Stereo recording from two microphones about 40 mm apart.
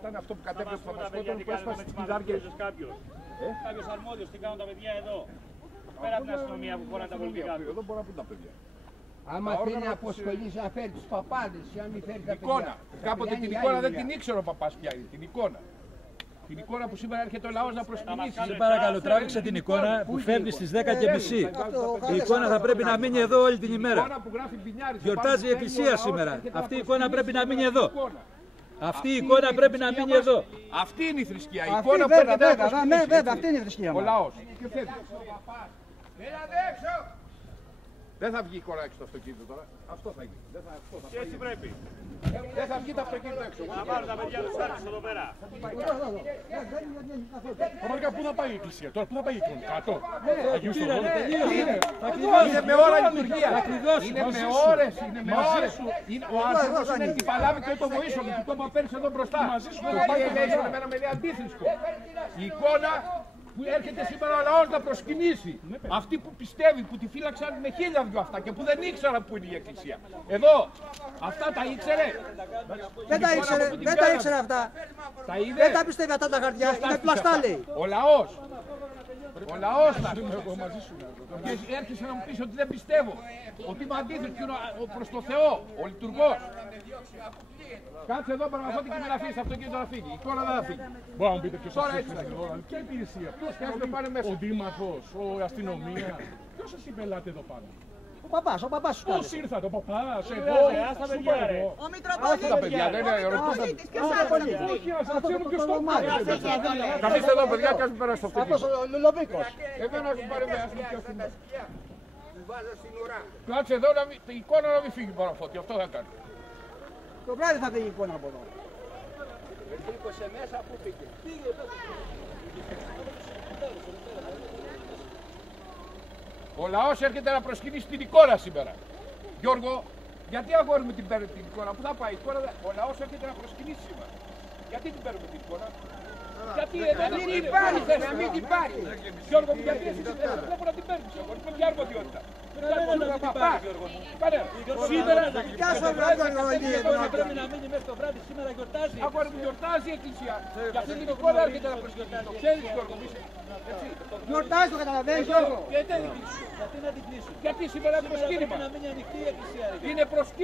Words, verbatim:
Ήταν αυτό που κατέβηκε στο Παπασκότο που έσπασε τις πιδάριες. Κάποιος αρμόδιος, τι κάνουν τα παιδιά εδώ. Πέρα από την αστυνομία που φοράνε τα πολιτικά του. Εδώ μπορούν να πούν τα παιδιά. Άμα θέλει να αποσχολήσει να φέρει τους παπάδες ή να μην φέρει τα παιδιά. Κάποτε την εικόνα δεν την ήξερε ο παπάς πια, την εικόνα. Την εικόνα που σήμερα έρχεται ο λαός να προσπινήσει. Σε παρακαλώ, τράβηξε την εικόνα που φέρνει στις δέκα και μισή. Η εικόνα θα πρέπει να μείνει εδώ όλη την ημέρα. Γιορτάζει η Εκκλησία σήμερα. Αυτή η εικόνα πρέπει να μείνει εδώ. Αυτή η εικόνα πρέπει να μείνει εδώ. Αυτή είναι η θρησκεία. Η εικόνα που έρχεται να προσπινήσει. Βέβαια, αυτή είναι η θρησκεία. Ο λαός. Δεν θα βγει η εικόνα έξω το αυτοκίνητο τώρα. Αυτό θα γίνει. Δεν θα, αυτό θα και έτσι πρέπει. Δεν θα βγει το αυτοκίνητο έξω. Να πάρουν τα παιδιά τους άρτες εδώ πέρα. Πραγματικά πού θα πάει η Εκκλησία τώρα, πού θα πάει η εικόνα, κάτω. Αγίου στον Βόλο. Είναι με ώρα λειτουργία. Είναι με ώρες, είναι με ώρες. Ο άνθρωπος είναι την παλάβη και το βοήσω και το παίρνεις εδώ μπροστά. Το πάει ελέγχον εμένα με λέει αντίθρησκο. Η εικόνα που έρχεται σήμερα ο λαός να προσκυνήσει. Αυτοί που πιστεύει, που τη φύλαξαν με χίλια δυο αυτά και που δεν ήξεραν που είναι η Εκκλησία. Εδώ, αυτά τα ήξερε. Δεν τα ήξερε, δεν τα ήξερε αυτά. Τα είδε. Δεν τα πιστεύει αυτά τα χαρτιά, είναι πλαστά λέει. Ο λαός. Ο λαός θα και έρχεσαι να μου πεις ότι δεν πιστεύω. Ότι είμαι αντίθετος προς το Θεό, ο λειτουργός. Κάτσε εδώ παραμαθώ και μην αφήσεις αυτό και να φύγει. Η εικόνα δεν θα φύγει. Μπορεί να μου πείτε ποιος σας έφερε εδώ, ποια υπηρεσία, ποιος θέλει πάνε μέσα. Ο Δήμαρχος, ο αστυνομία. Ποιος σας είπε ελάτε εδώ πάνω. Ο παπάς, ο παπάς σου Πώς ήρθατε, ο παπάς, εγώ, ο Μητροπολίτης. Τα παιδιά δεν είναι ερωτούσα. Όχι, ας ξέρουν ποιος το μάθει. Καθίστε εδώ παιδιά και ας μην περάσει το αυτοκίνητο. Αυτός ο Λουλοβίκος. Εμένα ας μην πάρει μέσα. Κάτσε εδώ, η εικόνα να μην φύγει πάνω φώτη, αυτό θα κάνει. Το βράδυ θα φύγει η εικόνα από εδώ. Σήκωσε μέσα, πού πήγε. Πήγε εδώ. Ο λαός έρχεται να προσκυνήσει την εικόνα σήμερα. Γιώργο, γιατί αγόρι μου την παίρνει την εικόνα, πού θα πάει η εικόνα, ο λαός έρχεται να προσκυνήσει σήμερα. Γιατί την παίρνουμε την εικόνα. Γιατί εδώ δεν είναι υπάρχει, να μην την πάρει. Γιώργο μου, γιατί εσύ πρέπει να την παίρνεις, εγώ είμαι μια αρμοδιότητα. Σήμερα πρέπει να μείνει μέσα το βράδυ, σήμερα γιορτάζει. Αγόρι μου, γιορτάζει η Εκκλησία. Για αυτή την εικόνα έρχεται να προσκυνήσει. Το ξέρεις Γιώργο μου. Γιορτάζει, το καταλαβαίνεις Γιώργο. Γιατί να την κλείσουν. Γιατί σήμερα είναι προσκύνημα. Είναι προσκύνημα.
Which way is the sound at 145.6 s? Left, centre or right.
Left.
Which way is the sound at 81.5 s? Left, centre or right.
Centre.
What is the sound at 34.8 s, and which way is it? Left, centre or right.
Speech, right.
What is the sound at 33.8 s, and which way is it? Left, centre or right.
A man's voice, centre.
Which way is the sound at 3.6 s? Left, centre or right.
Right.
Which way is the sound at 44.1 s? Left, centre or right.
Centre.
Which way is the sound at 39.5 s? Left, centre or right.
Right.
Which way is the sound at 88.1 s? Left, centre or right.
Centre.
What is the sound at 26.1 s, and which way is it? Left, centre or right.
A man's voice, centre.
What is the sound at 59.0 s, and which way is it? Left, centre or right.
A man's voice, centre.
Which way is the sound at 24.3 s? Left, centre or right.
Centre.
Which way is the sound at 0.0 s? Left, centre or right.
Right.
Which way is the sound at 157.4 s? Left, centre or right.
Centre.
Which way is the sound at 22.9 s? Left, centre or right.
Left.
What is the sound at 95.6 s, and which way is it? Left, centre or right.
Speech, centre.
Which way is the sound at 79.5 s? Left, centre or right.
Centre.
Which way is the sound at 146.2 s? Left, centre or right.
Centre.